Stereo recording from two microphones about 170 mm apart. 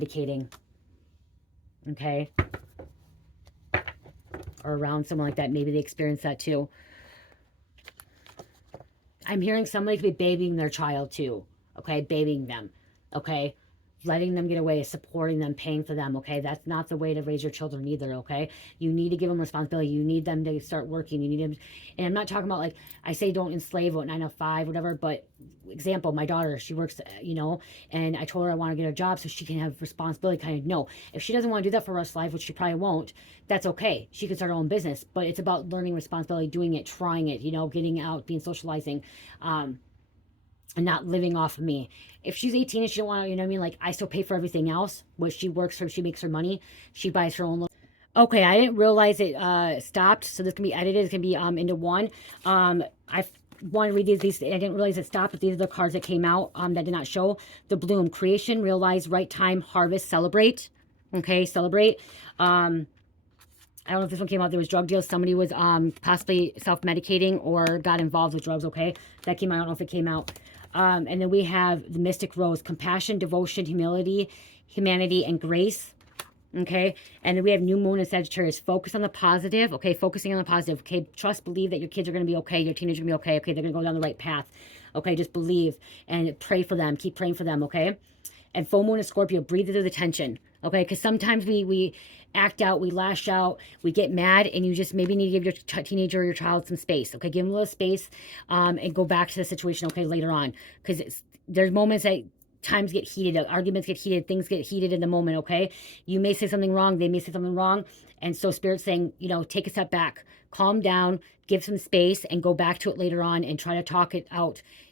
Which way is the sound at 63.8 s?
40° left (ahead or behind).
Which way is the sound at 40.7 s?
40° left (ahead or behind).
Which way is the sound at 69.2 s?
40° left (ahead or behind).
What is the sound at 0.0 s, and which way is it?
Speech, 40° left (ahead or behind).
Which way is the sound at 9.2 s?
50° left (ahead or behind).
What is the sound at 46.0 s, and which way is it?
A woman's voice, 40° left (ahead or behind).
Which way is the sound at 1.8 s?
45° left (ahead or behind).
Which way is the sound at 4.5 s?
40° left (ahead or behind).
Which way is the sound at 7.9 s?
35° right (ahead or behind).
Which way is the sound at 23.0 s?
45° left (ahead or behind).